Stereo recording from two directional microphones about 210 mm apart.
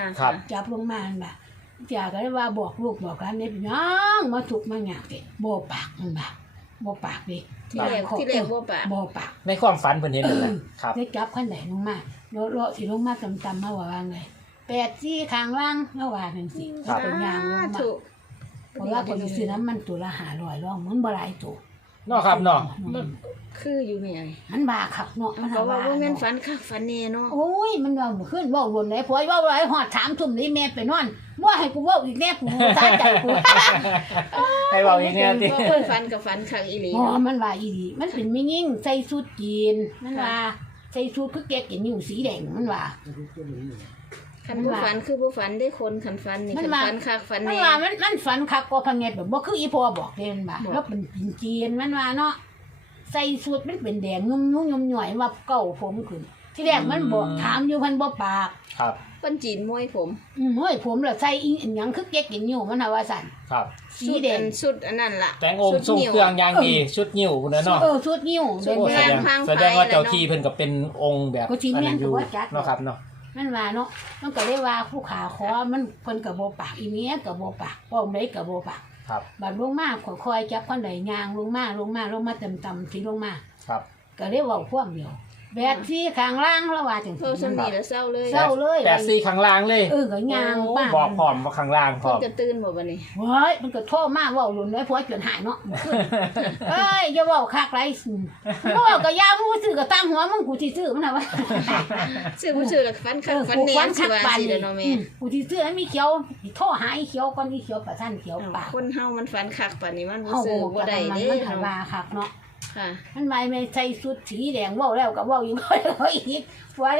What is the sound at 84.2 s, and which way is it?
A woman's voice, 5° right (ahead or behind).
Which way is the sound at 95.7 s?
15° left (ahead or behind).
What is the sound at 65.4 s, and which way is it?
Speech, 25° left (ahead or behind).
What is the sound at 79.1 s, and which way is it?
Speech, 20° left (ahead or behind).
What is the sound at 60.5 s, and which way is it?
A woman's voice, centre (ahead or behind).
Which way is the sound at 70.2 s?
25° left (ahead or behind).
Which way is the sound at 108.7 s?
45° left (ahead or behind).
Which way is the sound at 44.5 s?
45° left (ahead or behind).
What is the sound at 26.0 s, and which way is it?
A woman's voice, 45° left (ahead or behind).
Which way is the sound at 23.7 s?
45° left (ahead or behind).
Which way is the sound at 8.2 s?
45° left (ahead or behind).